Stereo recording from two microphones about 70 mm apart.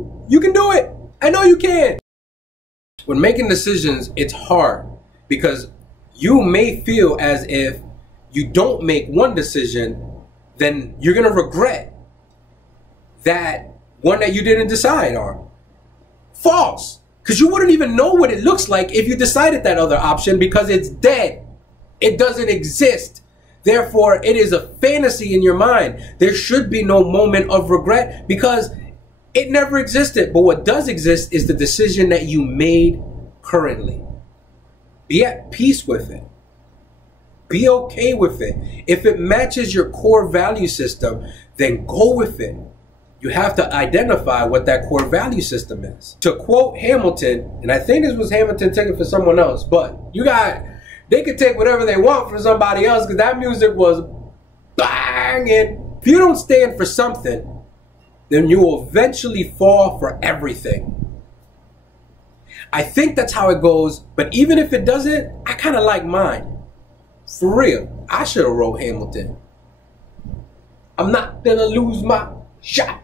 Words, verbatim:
You can do it. I know you can. When making decisions, it's hard because you may feel as if you don't make one decision, then you're going to regret that one that you didn't decide on. False. Because you wouldn't even know what it looks like if you decided that other option because it's dead. It doesn't exist. Therefore, it is a fantasy in your mind. There should be no moment of regret because it never existed. But what does exist is the decision that you made currently. Be at peace with it. Be okay with it. If it matches your core value system, then go with it. You have to identify what that core value system is. To quote Hamilton, and I think this was Hamilton taken for someone else, but you got, they could take whatever they want from somebody else because that music was banging. If you don't stand for something, then you will eventually fall for everything. I think that's how it goes, but even if it doesn't, I kind of like mine. For real, I should have wrote Hamilton. I'm not gonna lose my shot.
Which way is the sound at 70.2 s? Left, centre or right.
Right.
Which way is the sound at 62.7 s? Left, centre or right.
Centre.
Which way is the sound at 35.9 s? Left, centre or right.
Left.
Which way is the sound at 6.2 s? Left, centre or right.
Centre.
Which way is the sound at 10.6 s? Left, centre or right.
Centre.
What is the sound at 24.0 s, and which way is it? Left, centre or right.
Speech, centre.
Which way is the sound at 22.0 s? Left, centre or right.
Centre.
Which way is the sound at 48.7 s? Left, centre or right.
Left.